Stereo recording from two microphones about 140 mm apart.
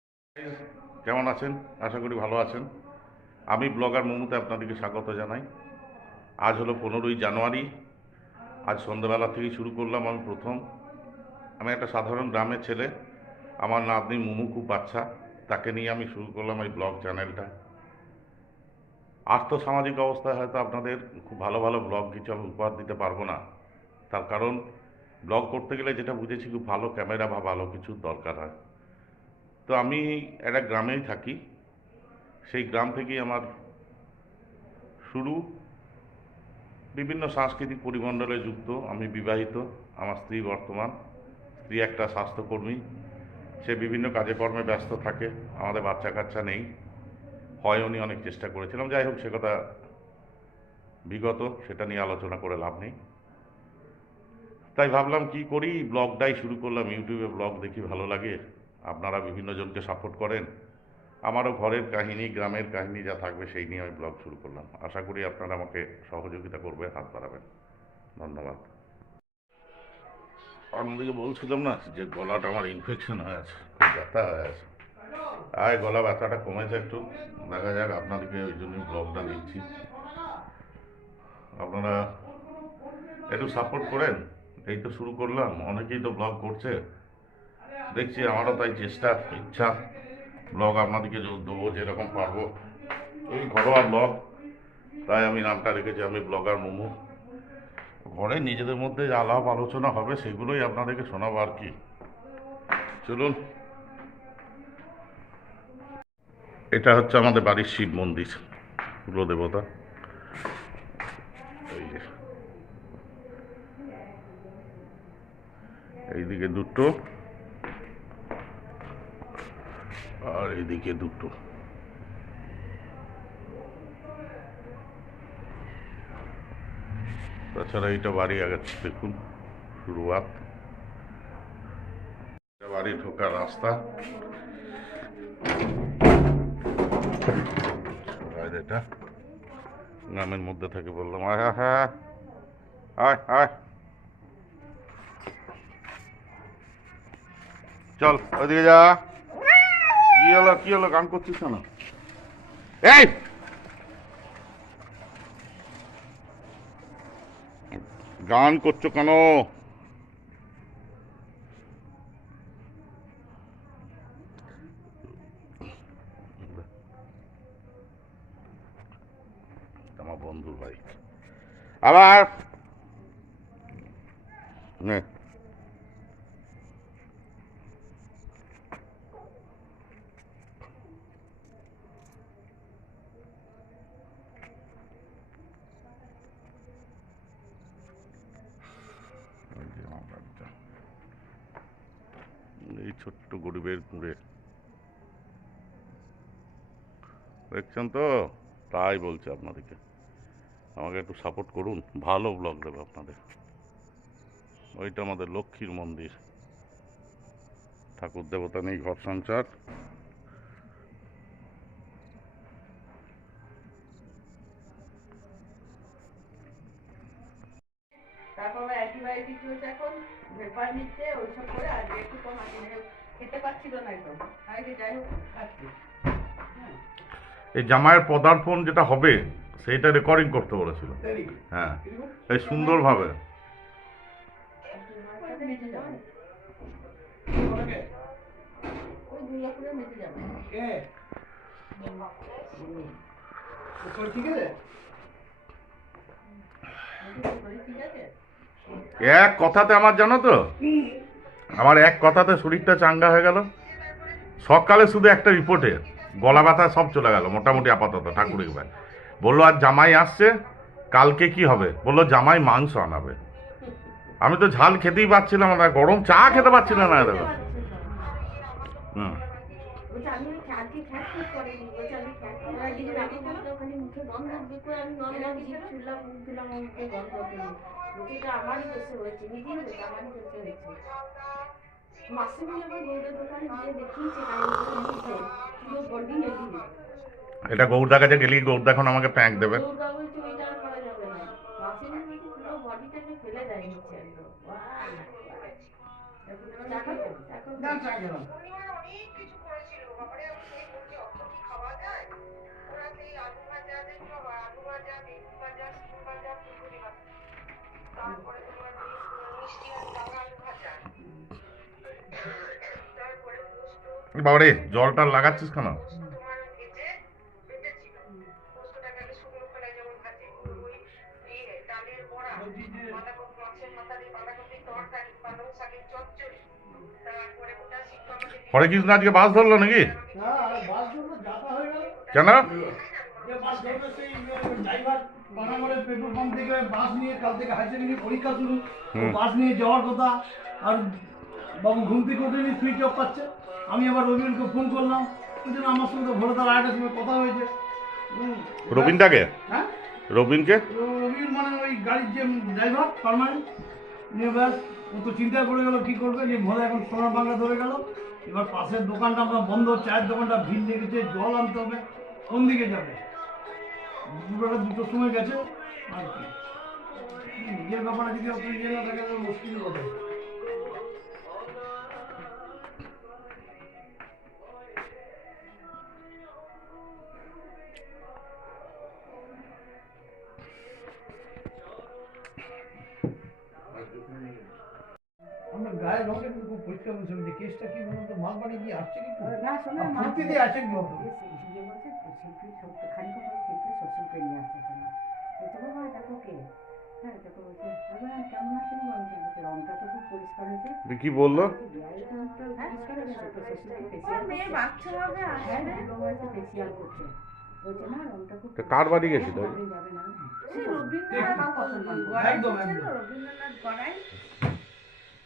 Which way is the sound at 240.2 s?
30° left (ahead or behind).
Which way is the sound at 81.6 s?
Centre (ahead or behind).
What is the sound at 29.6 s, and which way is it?
A man's voice, 5° left (ahead or behind).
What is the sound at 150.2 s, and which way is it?
Speech, 10° right (ahead or behind).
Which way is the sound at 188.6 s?
Centre (ahead or behind).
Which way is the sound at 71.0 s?
Centre (ahead or behind).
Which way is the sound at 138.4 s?
Centre (ahead or behind).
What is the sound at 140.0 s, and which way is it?
A man's voice, 5° right (ahead or behind).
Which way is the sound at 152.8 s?
Centre (ahead or behind).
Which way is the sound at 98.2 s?
5° left (ahead or behind).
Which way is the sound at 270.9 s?
Centre (ahead or behind).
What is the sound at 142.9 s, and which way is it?
A man's voice, centre (ahead or behind).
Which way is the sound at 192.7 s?
5° right (ahead or behind).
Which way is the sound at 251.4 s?
15° left (ahead or behind).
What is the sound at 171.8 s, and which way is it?
A man's voice, 15° left (ahead or behind).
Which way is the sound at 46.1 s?
5° left (ahead or behind).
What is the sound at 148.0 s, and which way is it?
A man's voice, centre (ahead or behind).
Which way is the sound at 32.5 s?
Centre (ahead or behind).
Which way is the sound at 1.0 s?
5° left (ahead or behind).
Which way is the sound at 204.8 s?
Centre (ahead or behind).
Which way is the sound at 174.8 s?
20° left (ahead or behind).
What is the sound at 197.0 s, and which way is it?
A man's voice, 5° right (ahead or behind).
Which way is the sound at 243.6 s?
10° left (ahead or behind).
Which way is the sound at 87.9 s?
5° left (ahead or behind).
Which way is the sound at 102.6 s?
10° left (ahead or behind).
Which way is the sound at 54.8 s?
Centre (ahead or behind).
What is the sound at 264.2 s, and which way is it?
A man's voice, 10° left (ahead or behind).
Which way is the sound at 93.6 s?
10° left (ahead or behind).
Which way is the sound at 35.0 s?
Centre (ahead or behind).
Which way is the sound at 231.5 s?
10° left (ahead or behind).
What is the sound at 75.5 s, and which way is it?
A man's voice, 5° right (ahead or behind).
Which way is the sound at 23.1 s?
5° left (ahead or behind).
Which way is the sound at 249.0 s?
5° left (ahead or behind).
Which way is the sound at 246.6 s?
Centre (ahead or behind).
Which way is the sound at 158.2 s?
Centre (ahead or behind).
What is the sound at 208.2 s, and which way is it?
Speech, 15° left (ahead or behind).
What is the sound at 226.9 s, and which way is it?
A man's voice, 10° left (ahead or behind).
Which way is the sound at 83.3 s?
Centre (ahead or behind).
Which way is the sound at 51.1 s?
5° left (ahead or behind).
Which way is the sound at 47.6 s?
Centre (ahead or behind).